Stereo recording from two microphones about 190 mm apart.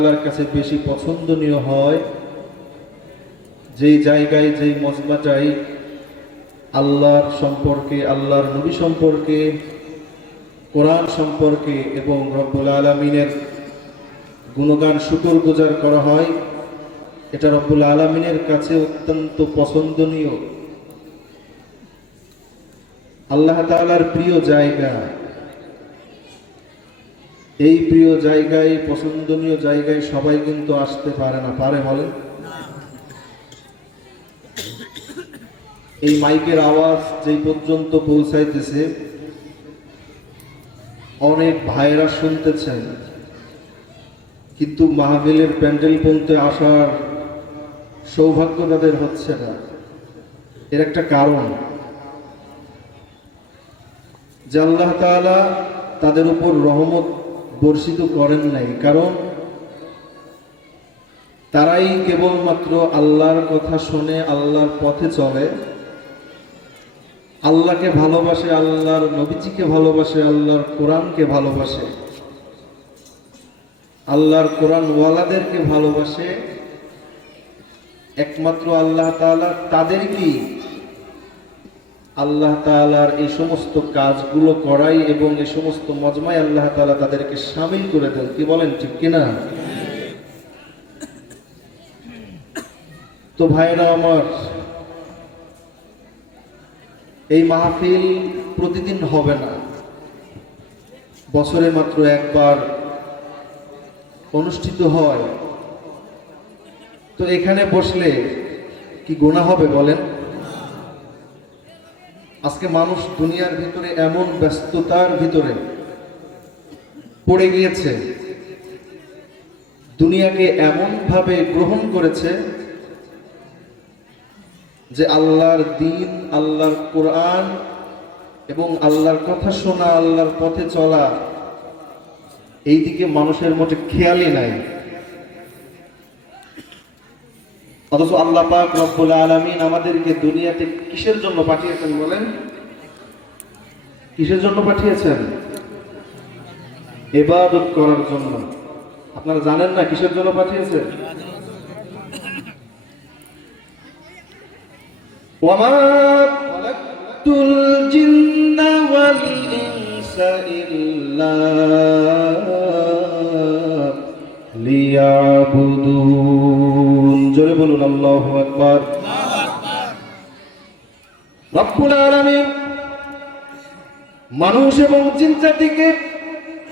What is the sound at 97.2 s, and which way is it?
A man's voice, 60° right (ahead or behind).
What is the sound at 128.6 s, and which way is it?
A man's voice, 65° right (ahead or behind).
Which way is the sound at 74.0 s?
65° right (ahead or behind).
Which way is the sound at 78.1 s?
60° right (ahead or behind).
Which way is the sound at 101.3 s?
65° right (ahead or behind).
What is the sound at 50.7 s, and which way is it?
Mantra, 60° right (ahead or behind).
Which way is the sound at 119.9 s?
65° right (ahead or behind).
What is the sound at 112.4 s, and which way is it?
A man's voice, 65° right (ahead or behind).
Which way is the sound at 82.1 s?
65° right (ahead or behind).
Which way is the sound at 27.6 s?
60° right (ahead or behind).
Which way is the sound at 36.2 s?
65° right (ahead or behind).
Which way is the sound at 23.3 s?
60° right (ahead or behind).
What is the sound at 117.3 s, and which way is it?
A man's voice, 65° right (ahead or behind).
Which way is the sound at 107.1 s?
65° right (ahead or behind).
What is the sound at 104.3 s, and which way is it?
A man's voice, 65° right (ahead or behind).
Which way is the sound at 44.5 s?
60° right (ahead or behind).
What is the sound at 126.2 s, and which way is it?
A man's voice, 65° right (ahead or behind).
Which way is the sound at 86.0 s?
65° right (ahead or behind).